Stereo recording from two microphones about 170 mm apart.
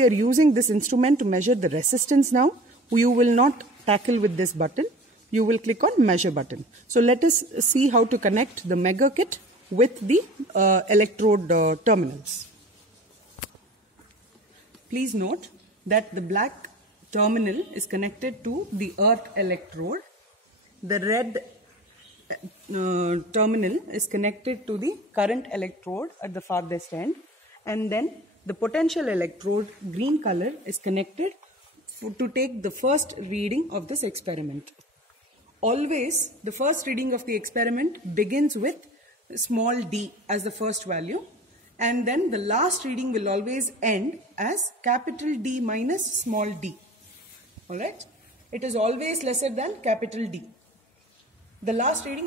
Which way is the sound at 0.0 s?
45° right (ahead or behind).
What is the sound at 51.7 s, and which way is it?
A woman's voice, 45° right (ahead or behind).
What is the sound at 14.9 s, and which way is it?
Speech, 50° right (ahead or behind).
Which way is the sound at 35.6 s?
40° right (ahead or behind).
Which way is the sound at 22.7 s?
45° right (ahead or behind).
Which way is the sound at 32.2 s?
65° right (ahead or behind).